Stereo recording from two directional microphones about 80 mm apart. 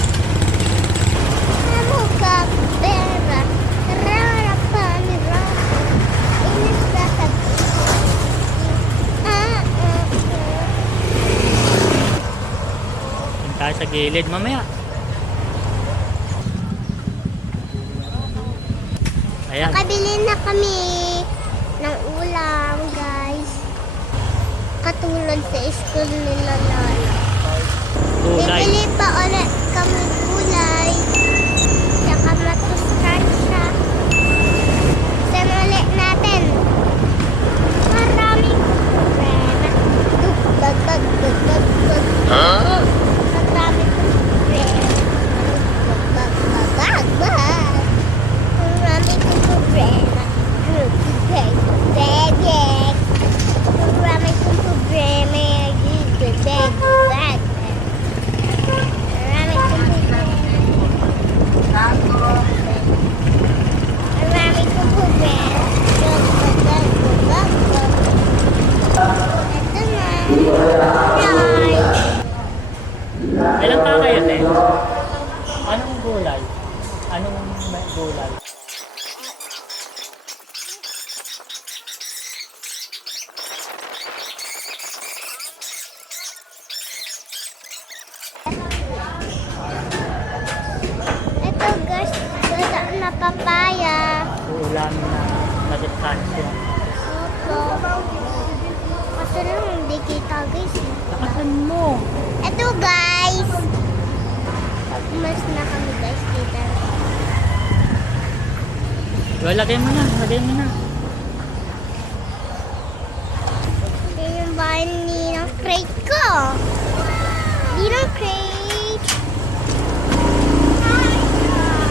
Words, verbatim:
Tayo sa gilid mamaya. Ayan. Nakabili na kami ng ulam, guys. Katulad sa school nila Lola. Gulay. Bibili pa ulit kami gulay. Tsaka matustansya. Sinuli natin. Maraming problema. Dugdag, dugdag, dugdag. Huh? Maraming problema. Bag, bag, bag, bag. Maraming problema. Dugdag, dugdag, dugdag. Maraming problema. Dugdag, dugdag. Ilang ka kayo, te? Anong gulay? Anong gulay? Ito guys, wala na papaya. Ulam na masustansya. Opo. Kasi lang hindi kita guys. Lakasan mo. Ito guys. Mas na kami guys kita. Lagay mo na, lagay mo na. Ito yung bahay ni ng crate ko. Di ng crate.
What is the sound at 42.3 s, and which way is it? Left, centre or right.
Boat, centre.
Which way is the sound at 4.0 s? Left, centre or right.
Centre.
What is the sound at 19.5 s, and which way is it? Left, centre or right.
Speech, centre.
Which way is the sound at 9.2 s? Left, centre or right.
Centre.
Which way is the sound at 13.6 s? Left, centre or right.
Centre.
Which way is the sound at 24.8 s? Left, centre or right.
Centre.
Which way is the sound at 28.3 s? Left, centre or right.
Centre.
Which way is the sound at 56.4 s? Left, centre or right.
Centre.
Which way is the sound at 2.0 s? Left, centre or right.
Centre.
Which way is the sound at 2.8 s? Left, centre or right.
Centre.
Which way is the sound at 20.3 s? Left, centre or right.
Centre.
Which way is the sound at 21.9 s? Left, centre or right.
Centre.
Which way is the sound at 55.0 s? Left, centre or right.
Centre.